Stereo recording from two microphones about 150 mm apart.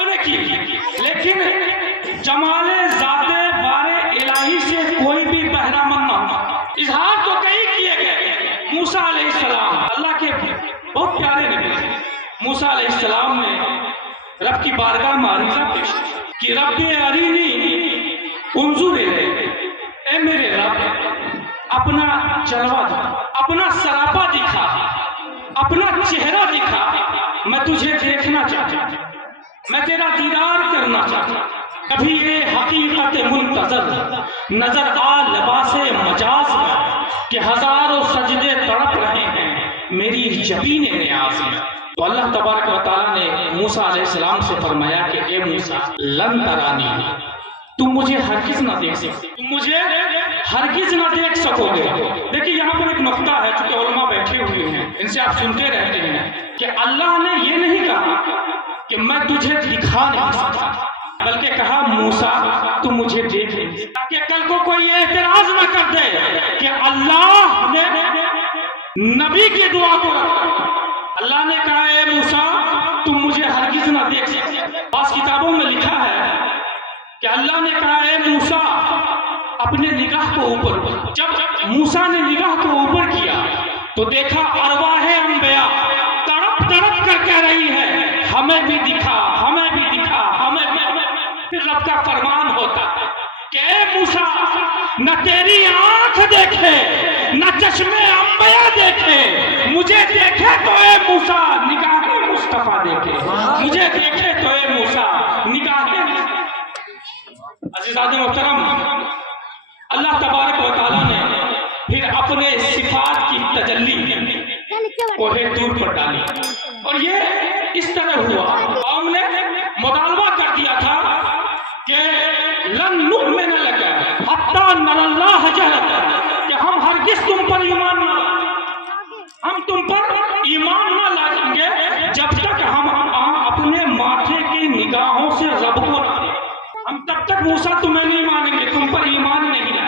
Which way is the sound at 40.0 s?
15° right (ahead or behind).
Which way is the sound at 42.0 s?
10° right (ahead or behind).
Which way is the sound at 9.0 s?
15° right (ahead or behind).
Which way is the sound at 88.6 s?
15° right (ahead or behind).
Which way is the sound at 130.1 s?
30° left (ahead or behind).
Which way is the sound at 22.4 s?
10° right (ahead or behind).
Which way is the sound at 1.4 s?
15° right (ahead or behind).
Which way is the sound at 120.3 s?
30° left (ahead or behind).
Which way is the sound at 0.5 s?
30° left (ahead or behind).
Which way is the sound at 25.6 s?
35° right (ahead or behind).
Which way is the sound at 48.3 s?
35° right (ahead or behind).